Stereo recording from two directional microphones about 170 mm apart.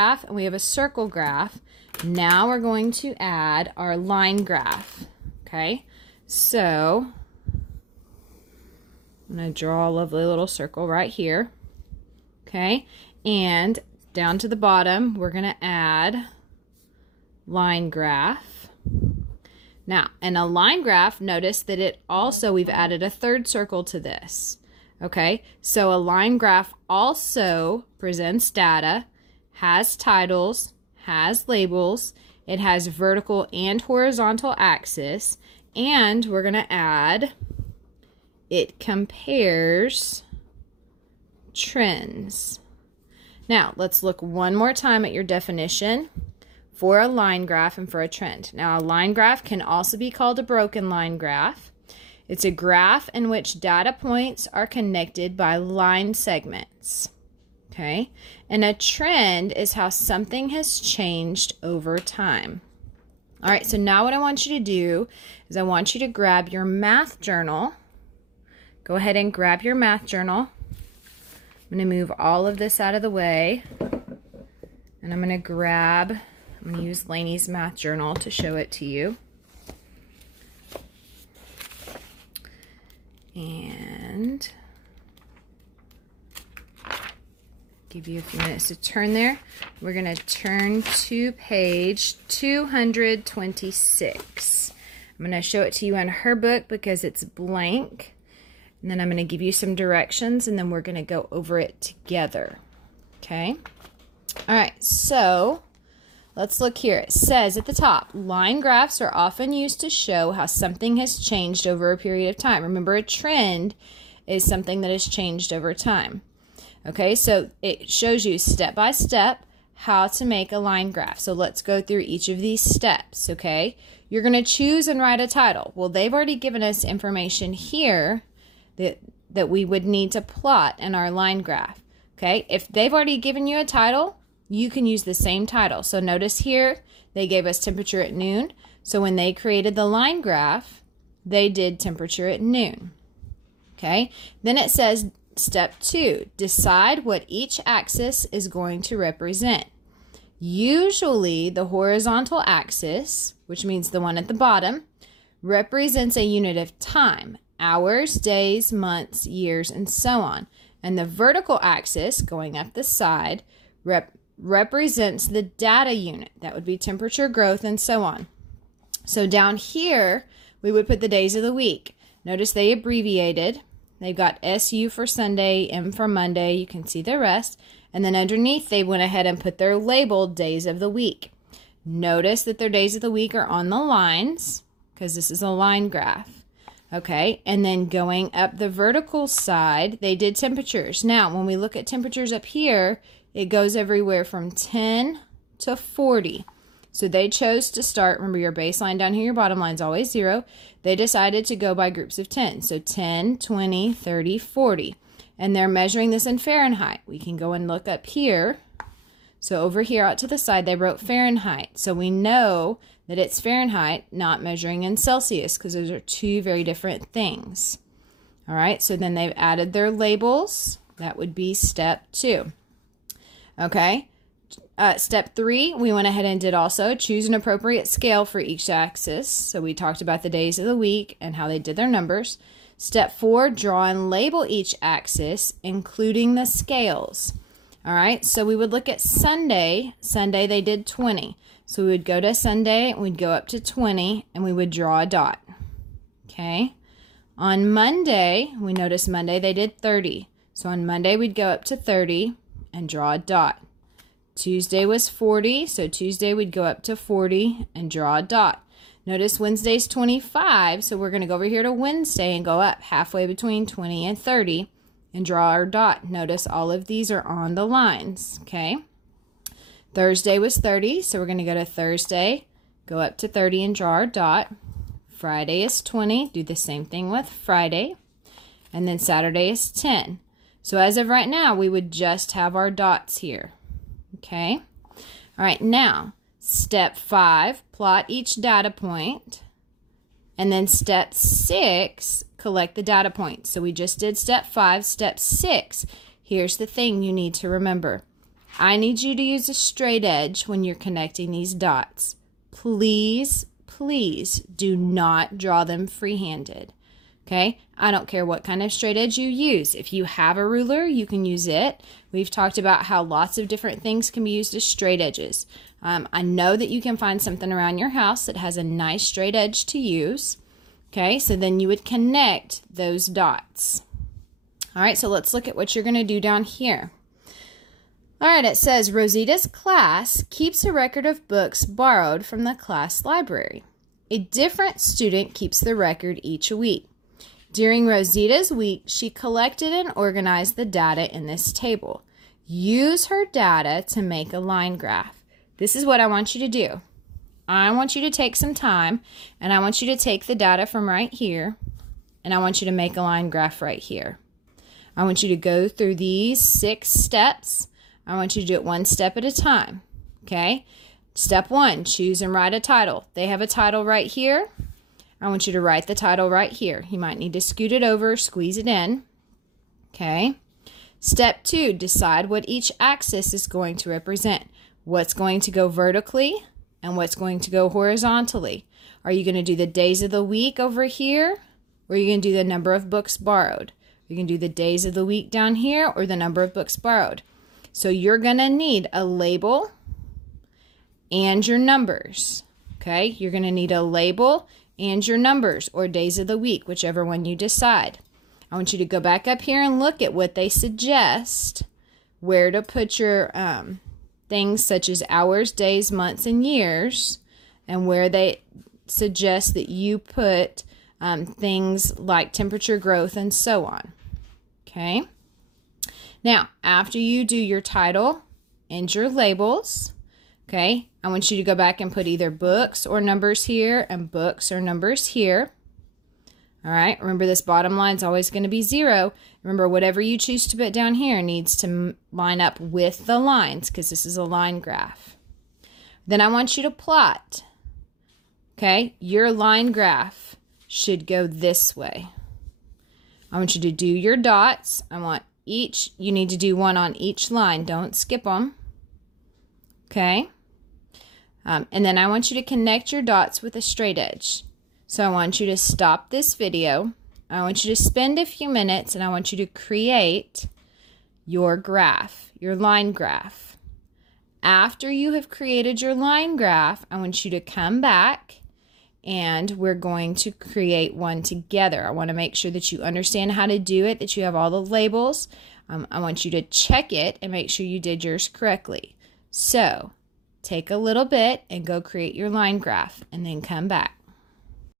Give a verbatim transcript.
and we have a circle graph. Now we're going to add our line graph. Okay, so I'm going to draw a lovely little circle right here. Okay, and down to the bottom, we're going to add line graph. Now, in a line graph, notice that it also, we've added a third circle to this. Okay, so a line graph also presents data, has titles, has labels, it has vertical and horizontal axis, and we're going to add, it compares trends. Now, let's look one more time at your definition for a line graph and for a trend. Now, a line graph can also be called a broken line graph. It's a graph in which data points are connected by line segments. Okay? And a trend is how something has changed over time. All right, so now what I want you to do is I want you to grab your math journal. Go ahead and grab your math journal. I'm going to move all of this out of the way. And I'm going to grab, I'm going to use Lainey's math journal to show it to you. And give you a few minutes to turn there. We're going to turn to page two hundred twenty-six. I'm going to show it to you in her book because it's blank. And then I'm going to give you some directions and then we're going to go over it together. Okay? All right, so let's look here. It says at the top, line graphs are often used to show how something has changed over a period of time. Remember, a trend is something that has changed over time. Okay, so it shows you step by step how to make a line graph. So let's go through each of these steps, okay? You're going to choose and write a title. Well, they've already given us information here that, that we would need to plot in our line graph, okay? If they've already given you a title, you can use the same title. So notice here, they gave us temperature at noon. So when they created the line graph, they did temperature at noon. Okay, then it says step two, decide what each axis is going to represent. Usually the horizontal axis, which means the one at the bottom, represents a unit of time, hours, days, months, years, and so on. And the vertical axis, going up the side, rep represents the data unit. That would be temperature, growth, and so on. So down here, we would put the days of the week. Notice they abbreviated. They've got S U for Sunday, M for Monday. You can see the rest. And then underneath, they went ahead and put their labeled days of the week. Notice that their days of the week are on the lines because this is a line graph. Okay, and then going up the vertical side, they did temperatures. Now, when we look at temperatures up here, it goes everywhere from ten to forty. So they chose to start, remember your baseline down here, your bottom line is always zero. They decided to go by groups of ten. So ten, twenty, thirty, forty. And they're measuring this in Fahrenheit. We can go and look up here. So over here out to the side, they wrote Fahrenheit. So we know that it's Fahrenheit, not measuring in Celsius, because those are two very different things. All right, so then they've added their labels. That would be step two. Okay. Uh, step three, we went ahead and did also choose an appropriate scale for each axis. So we talked about the days of the week and how they did their numbers. Step four, draw and label each axis, including the scales. All right, so we would look at Sunday. Sunday, they did twenty. So we would go to Sunday, we'd go up to twenty, and we would draw a dot. Okay, On Monday, we noticed Monday they did thirty. So on Monday, we'd go up to thirty and draw a dot. Tuesday was forty, so Tuesday we'd go up to forty and draw a dot. Notice Wednesday's twenty-five, so we're going to go over here to Wednesday and go up halfway between twenty and thirty and draw our dot. Notice all of these are on the lines, okay? Thursday was thirty, so we're going to go to Thursday, go up to thirty and draw our dot. Friday is twenty, do the same thing with Friday. And then Saturday is ten. So as of right now, we would just have our dots here. Okay? All right, now, step five, plot each data point. And then step six, collect the data points. So we just did step five. Step six, here's the thing you need to remember. I need you to use a straight edge when you're connecting these dots. Please, please do not draw them free-handed. Okay, I don't care what kind of straight edge you use. If you have a ruler, you can use it. We've talked about how lots of different things can be used as straight edges. Um, I know that you can find something around your house that has a nice straight edge to use. Okay, so then you would connect those dots. All right, so let's look at what you're going to do down here. All right, it says Rosita's class keeps a record of books borrowed from the class library. A different student keeps the record each week. During Rosita's week, she collected and organized the data in this table. Use her data to make a line graph. This is what I want you to do. I want you to take some time, and I want you to take the data from right here, and I want you to make a line graph right here. I want you to go through these six steps. I want you to do it one step at a time, okay? Step one, choose and write a title. They have a title right here. I want you to write the title right here. You might need to scoot it over, squeeze it in. Okay. Step two, decide what each axis is going to represent. What's going to go vertically and what's going to go horizontally. Are you going to do the days of the week over here, or are you going to do the number of books borrowed? You can do the days of the week down here or the number of books borrowed. So you're going to need a label and your numbers. Okay. You're going to need a label and your numbers or days of the week, whichever one you decide. I want you to go back up here and look at what they suggest, where to put your um, things such as hours, days, months, and years, and where they suggest that you put um, things like temperature, growth, and so on. Okay? Now, after you do your title and your labels, okay, I want you to go back and put either books or numbers here and books or numbers here. All right, remember this bottom line is always going to be zero. Remember, whatever you choose to put down here needs to line up with the lines because this is a line graph. Then I want you to plot. Okay, your line graph should go this way. I want you to do your dots. I want each, you need to do one on each line. Don't skip them. Okay. Um, and then I want you to connect your dots with a straight edge. So I want you to stop this video. I want you to spend a few minutes and I want you to create your graph, your line graph. After you have created your line graph, I want you to come back and we're going to create one together. I want to make sure that you understand how to do it, that you have all the labels. Um, I want you to check it and make sure you did yours correctly. So take a little bit and go create your line graph and then come back.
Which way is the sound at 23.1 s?
35° right (ahead or behind).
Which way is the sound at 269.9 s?
30° right (ahead or behind).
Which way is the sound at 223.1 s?
30° right (ahead or behind).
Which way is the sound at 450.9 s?
35° right (ahead or behind).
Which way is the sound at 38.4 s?
40° right (ahead or behind).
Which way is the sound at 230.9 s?
35° right (ahead or behind).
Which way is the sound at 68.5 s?
40° right (ahead or behind).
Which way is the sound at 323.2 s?
35° right (ahead or behind).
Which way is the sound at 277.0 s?
30° right (ahead or behind).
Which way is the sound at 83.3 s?
40° right (ahead or behind).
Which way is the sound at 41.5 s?
40° right (ahead or behind).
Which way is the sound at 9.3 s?
40° right (ahead or behind).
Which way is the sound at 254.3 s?
30° right (ahead or behind).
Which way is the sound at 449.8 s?
35° right (ahead or behind).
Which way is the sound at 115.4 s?
35° right (ahead or behind).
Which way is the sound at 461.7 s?
40° right (ahead or behind).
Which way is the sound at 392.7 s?
35° right (ahead or behind).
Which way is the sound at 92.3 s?
50° right (ahead or behind).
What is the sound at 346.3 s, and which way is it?
Speech, 30° right (ahead or behind).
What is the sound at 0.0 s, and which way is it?
Speech, 30° right (ahead or behind).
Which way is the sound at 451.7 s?
35° right (ahead or behind).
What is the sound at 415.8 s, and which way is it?
Speech, 35° right (ahead or behind).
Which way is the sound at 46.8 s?
40° right (ahead or behind).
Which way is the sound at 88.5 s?
45° right (ahead or behind).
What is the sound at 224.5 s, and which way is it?
A woman's voice, 35° right (ahead or behind).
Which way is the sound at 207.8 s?
35° right (ahead or behind).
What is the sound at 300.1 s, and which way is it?
Speech, 30° right (ahead or behind).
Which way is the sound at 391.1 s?
35° right (ahead or behind).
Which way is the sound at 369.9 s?
35° right (ahead or behind).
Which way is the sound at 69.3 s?
40° right (ahead or behind).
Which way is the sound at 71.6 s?
35° right (ahead or behind).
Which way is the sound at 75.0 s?
40° right (ahead or behind).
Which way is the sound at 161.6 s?
35° right (ahead or behind).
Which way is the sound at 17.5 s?
40° right (ahead or behind).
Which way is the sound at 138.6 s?
30° right (ahead or behind).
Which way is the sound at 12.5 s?
35° right (ahead or behind).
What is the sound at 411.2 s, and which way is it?
Speech, 25° right (ahead or behind).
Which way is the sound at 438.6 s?
35° right (ahead or behind).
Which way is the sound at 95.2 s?
40° right (ahead or behind).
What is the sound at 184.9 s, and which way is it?
Speech, 35° right (ahead or behind).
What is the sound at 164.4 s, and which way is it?
Speech, 30° right (ahead or behind).